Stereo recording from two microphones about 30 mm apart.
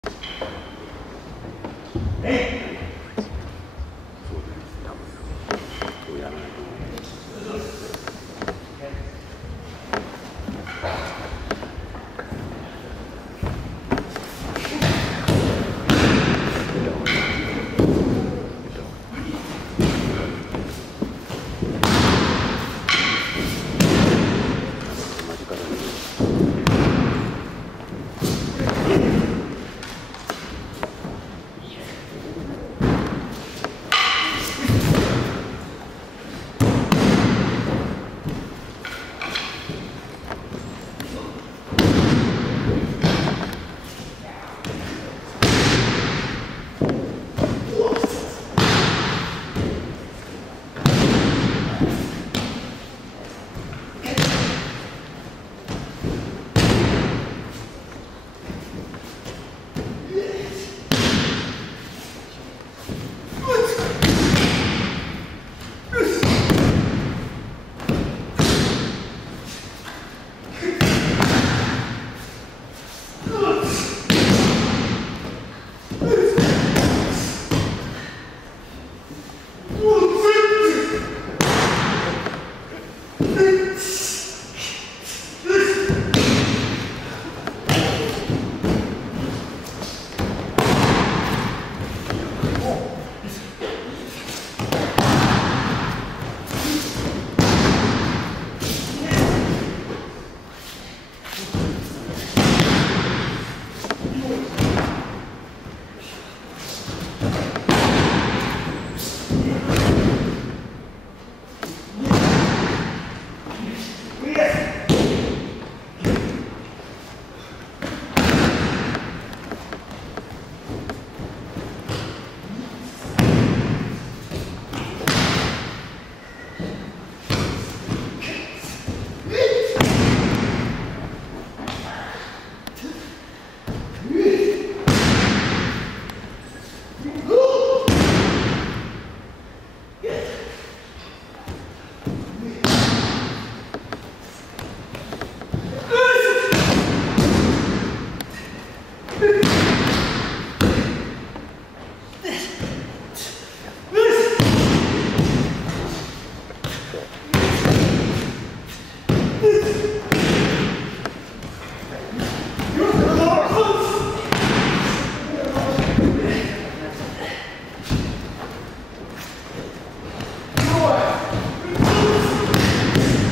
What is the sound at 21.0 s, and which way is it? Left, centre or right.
Walk, centre.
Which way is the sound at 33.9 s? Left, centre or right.
Centre.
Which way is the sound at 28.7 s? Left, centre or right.
Centre.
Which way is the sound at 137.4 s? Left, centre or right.
Centre.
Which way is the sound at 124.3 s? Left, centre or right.
Centre.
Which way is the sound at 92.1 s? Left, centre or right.
Centre.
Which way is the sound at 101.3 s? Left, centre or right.
Centre.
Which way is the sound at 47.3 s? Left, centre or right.
Centre.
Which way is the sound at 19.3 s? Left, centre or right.
Centre.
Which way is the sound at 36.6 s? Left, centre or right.
Centre.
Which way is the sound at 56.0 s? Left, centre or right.
Centre.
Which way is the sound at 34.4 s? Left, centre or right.
Centre.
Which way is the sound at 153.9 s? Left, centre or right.
Centre.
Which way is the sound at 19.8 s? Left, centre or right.
Centre.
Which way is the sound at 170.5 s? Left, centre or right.
Centre.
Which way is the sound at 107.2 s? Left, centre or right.
Centre.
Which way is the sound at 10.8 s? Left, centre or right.
Centre.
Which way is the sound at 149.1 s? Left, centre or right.
Centre.